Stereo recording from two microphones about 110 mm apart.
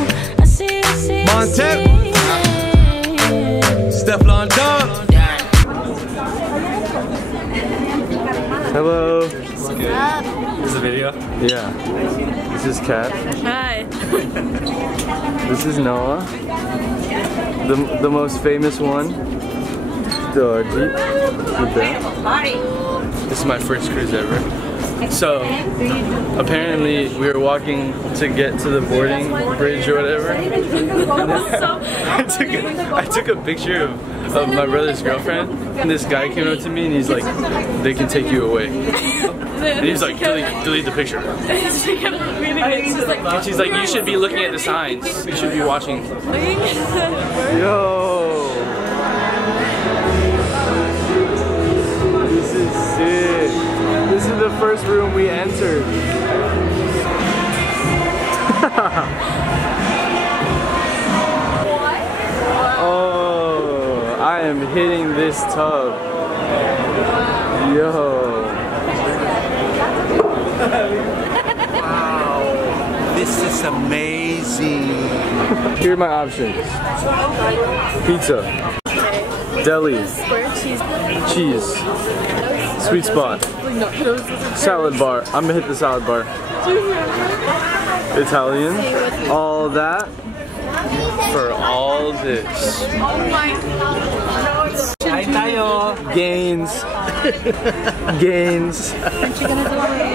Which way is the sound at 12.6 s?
5° right (ahead or behind).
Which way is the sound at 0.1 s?
Centre (ahead or behind).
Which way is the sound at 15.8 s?
10° left (ahead or behind).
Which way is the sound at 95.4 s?
20° right (ahead or behind).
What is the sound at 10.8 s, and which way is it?
Music, 30° right (ahead or behind).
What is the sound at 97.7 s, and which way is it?
Speech, 5° left (ahead or behind).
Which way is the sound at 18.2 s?
5° left (ahead or behind).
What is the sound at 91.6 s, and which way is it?
Speech, 10° left (ahead or behind).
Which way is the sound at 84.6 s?
5° left (ahead or behind).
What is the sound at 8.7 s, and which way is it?
Speech, 10° left (ahead or behind).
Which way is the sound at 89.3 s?
15° left (ahead or behind).